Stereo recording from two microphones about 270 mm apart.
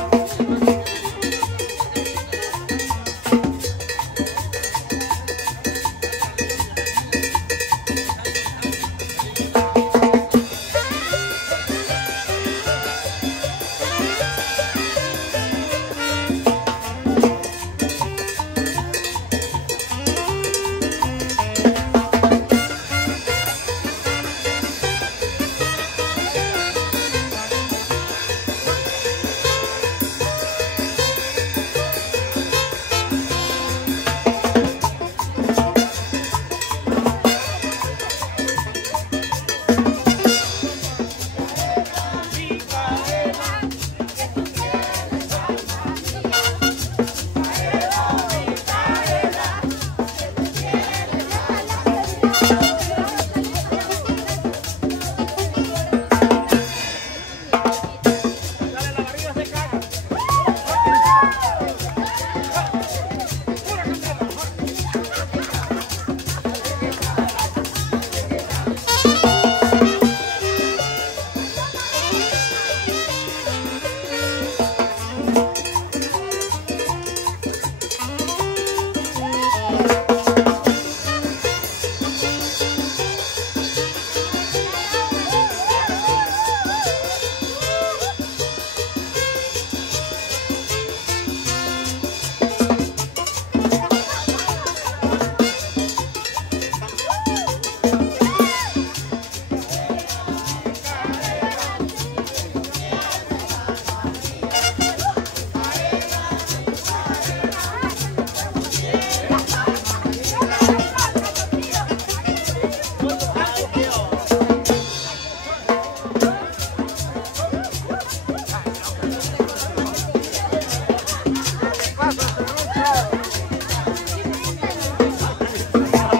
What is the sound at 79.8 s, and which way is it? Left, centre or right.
Music, centre.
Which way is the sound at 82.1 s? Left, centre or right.
Centre.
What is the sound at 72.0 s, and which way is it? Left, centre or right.
Music, left.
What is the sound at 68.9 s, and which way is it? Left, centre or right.
Music, centre.